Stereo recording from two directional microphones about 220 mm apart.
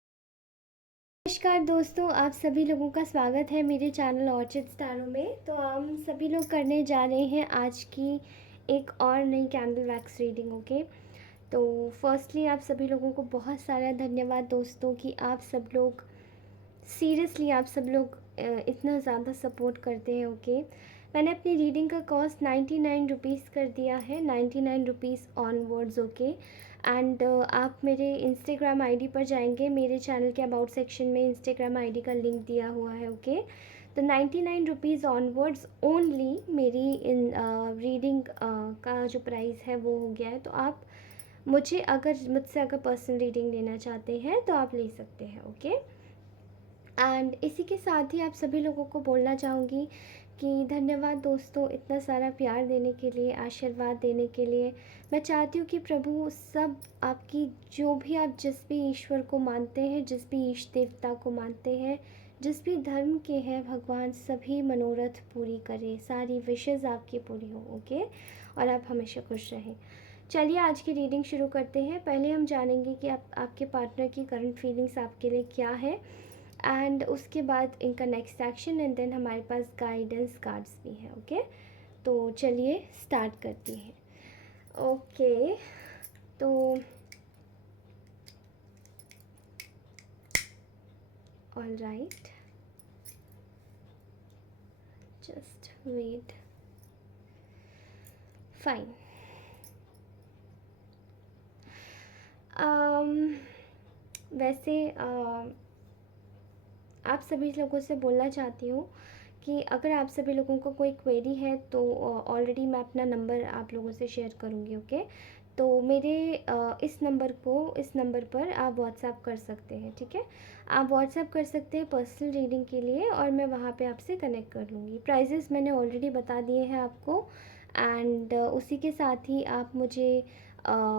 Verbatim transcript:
नमस्कार दोस्तों, आप सभी लोगों का स्वागत है मेरे चैनल ऑर्चिड स्टारों में। तो हम सभी लोग करने जा रहे हैं आज की एक और नई कैंडल वैक्स रीडिंग। ओके, तो फर्स्टली आप सभी लोगों को बहुत सारा धन्यवाद दोस्तों कि आप सब लोग सीरियसली आप सब लोग इतना ज़्यादा सपोर्ट करते हैं। ओके, मैंने अपनी रीडिंग का कॉस्ट नाइन्टी नाइन रुपीज़ कर दिया है, ninety nine rupees onwards. Okay, and आप मेरे इंस्टाग्राम आईडी पर जाएंगे, मेरे चैनल के अबाउट सेक्शन में इंस्टाग्राम आईडी का लिंक दिया हुआ है। ओके, तो ninety nine rupees onwards only मेरी इन रीडिंग का जो प्राइस है वो हो गया है। तो आप मुझे अगर मुझसे अगर पर्सनल रीडिंग लेना चाहते हैं तो आप ले सकते हैं। ओके, एंड इसी के साथ ही आप सभी लोगों को बोलना चाहूँगी कि धन्यवाद दोस्तों इतना सारा प्यार देने के लिए, आशीर्वाद देने के लिए। मैं चाहती हूँ कि प्रभु सब आपकी जो भी आप जिस भी ईश्वर को मानते हैं, जिस भी ईष्ट देवता को मानते हैं, जिस भी धर्म के हैं, भगवान सभी मनोरथ पूरी करे, सारी विशेज़ आपकी पूरी हो। ओके, और आप हमेशा खुश रहें। चलिए आज की रीडिंग शुरू करते हैं। पहले हम जानेंगे कि आप आपके पार्टनर की करंट फीलिंग्स आपके लिए क्या है, एंड उसके बाद इनका नेक्स्ट एक्शन, एंड देन हमारे पास गाइडेंस कार्ड्स भी हैं। ओके, तो चलिए स्टार्ट करती हैं। ओके, तो all right, just wait, fine. वैसे uh, आप सभी लोगों से बोलना चाहती हूँ कि अगर आप सभी लोगों को कोई क्वेरी है तो ऑलरेडी मैं अपना नंबर आप लोगों से शेयर करूँगी। ओके, तो मेरे इस नंबर को इस नंबर पर आप व्हाट्सएप कर सकते हैं। ठीक है, आप व्हाट्सएप कर सकते हैं पर्सनल रीडिंग के लिए, और मैं वहाँ पे आपसे कनेक्ट कर लूँगी। प्राइजेस मैंने ऑलरेडी बता दिए हैं आपको, एंड उसी के साथ ही आप मुझे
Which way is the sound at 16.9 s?
40° right (ahead or behind).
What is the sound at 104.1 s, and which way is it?
A woman's voice, 40° right (ahead or behind).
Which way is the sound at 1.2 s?
40° right (ahead or behind).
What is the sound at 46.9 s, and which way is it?
Speech, 40° right (ahead or behind).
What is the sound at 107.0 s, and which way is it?
A woman's voice, 40° right (ahead or behind).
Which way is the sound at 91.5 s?
40° right (ahead or behind).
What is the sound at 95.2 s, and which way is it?
A woman's voice, 45° right (ahead or behind).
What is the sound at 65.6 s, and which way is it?
A woman's voice, 35° right (ahead or behind).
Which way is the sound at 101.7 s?
40° right (ahead or behind).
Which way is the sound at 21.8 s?
40° right (ahead or behind).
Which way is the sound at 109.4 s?
40° right (ahead or behind).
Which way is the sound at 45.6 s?
40° right (ahead or behind).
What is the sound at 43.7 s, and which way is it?
Speech, 40° right (ahead or behind).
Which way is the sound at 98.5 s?
40° right (ahead or behind).